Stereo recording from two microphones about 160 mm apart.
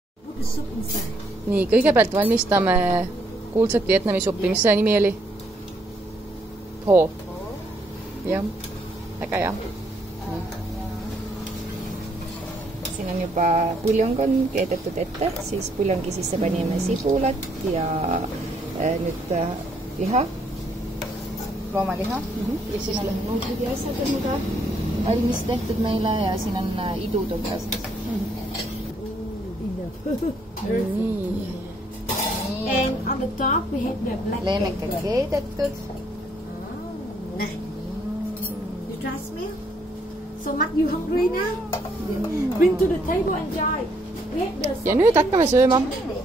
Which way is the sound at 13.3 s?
50° right (ahead or behind).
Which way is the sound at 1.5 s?
10° right (ahead or behind).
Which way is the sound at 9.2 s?
15° right (ahead or behind).